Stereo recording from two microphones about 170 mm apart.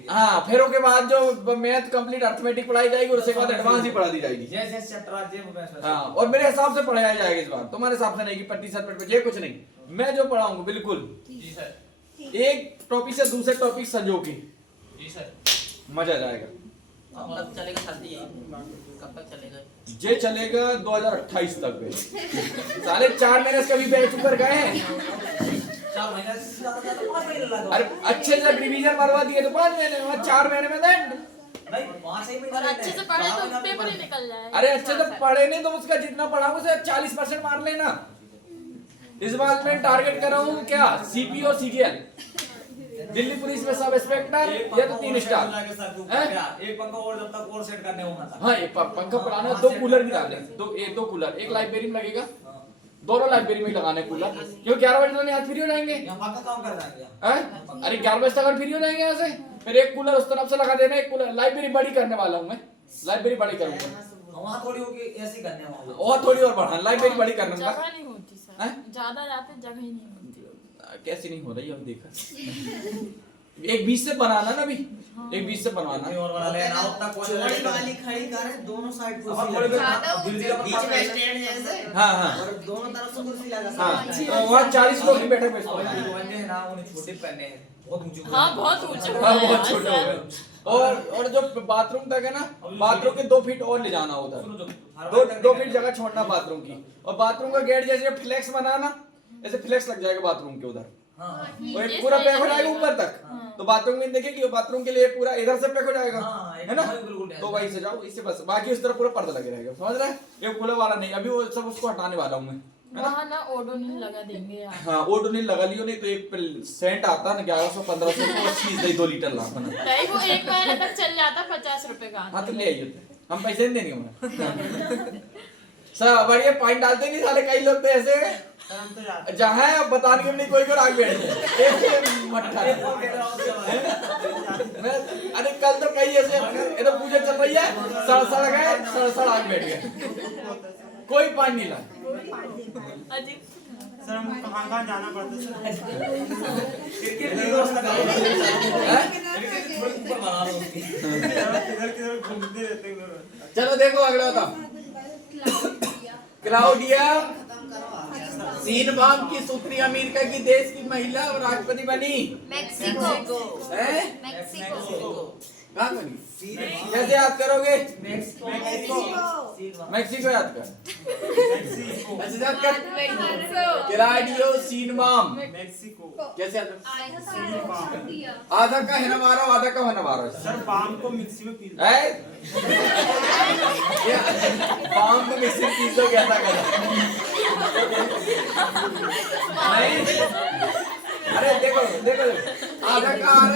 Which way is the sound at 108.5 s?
25° right (ahead or behind).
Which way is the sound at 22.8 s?
25° right (ahead or behind).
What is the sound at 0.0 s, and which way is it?
A man's voice, 25° right (ahead or behind).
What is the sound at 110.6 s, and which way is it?
A man's voice, 30° right (ahead or behind).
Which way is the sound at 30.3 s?
25° right (ahead or behind).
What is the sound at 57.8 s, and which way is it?
A man's voice, 25° right (ahead or behind).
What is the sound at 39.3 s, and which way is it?
A man's voice, 30° right (ahead or behind).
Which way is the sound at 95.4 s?
25° right (ahead or behind).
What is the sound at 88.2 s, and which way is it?
Speech, 30° left (ahead or behind).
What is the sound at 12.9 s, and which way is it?
A man's voice, 20° right (ahead or behind).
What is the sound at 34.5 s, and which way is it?
A man's voice, 25° right (ahead or behind).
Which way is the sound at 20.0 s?
25° right (ahead or behind).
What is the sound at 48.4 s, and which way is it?
A man's voice, 25° right (ahead or behind).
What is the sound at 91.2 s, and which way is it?
A man's voice, 30° right (ahead or behind).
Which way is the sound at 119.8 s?
30° left (ahead or behind).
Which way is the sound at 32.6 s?
25° left (ahead or behind).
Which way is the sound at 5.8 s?
25° right (ahead or behind).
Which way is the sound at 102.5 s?
25° right (ahead or behind).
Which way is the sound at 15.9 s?
25° right (ahead or behind).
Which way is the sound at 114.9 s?
25° right (ahead or behind).